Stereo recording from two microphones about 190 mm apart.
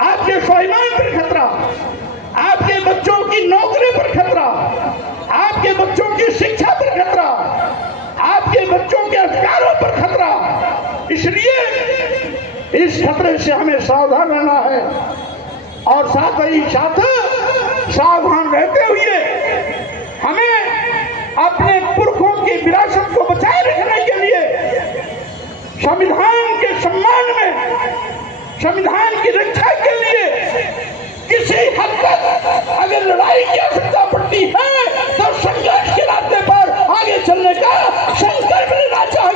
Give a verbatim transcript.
आपके स्वाभिमान पर खतरा, आपके बच्चों की नौकरी पर खतरा, आपके बच्चों की शिक्षा पर खतरा, आपके बच्चों के अधिकारों पर खतरा। इसलिए इस खतरे से हमें सावधान रहना है और साथ ही साथ सावधान रहते हुए हमें अपने पुरखों की विरासत को बचाए रखने के लिए संविधान के सम्मान में, संविधान की रक्षा के लिए किसी हद तक अगर लड़ाई की आवश्यकता पड़ती है तो संघर्ष के रास्ते पर आगे चलने का संकल्प लेना चाहिए।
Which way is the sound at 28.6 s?
45° left (ahead or behind).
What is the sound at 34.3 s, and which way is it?
Chuckle, 25° left (ahead or behind).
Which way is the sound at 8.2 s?
35° left (ahead or behind).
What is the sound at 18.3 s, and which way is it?
Chatter, 50° left (ahead or behind).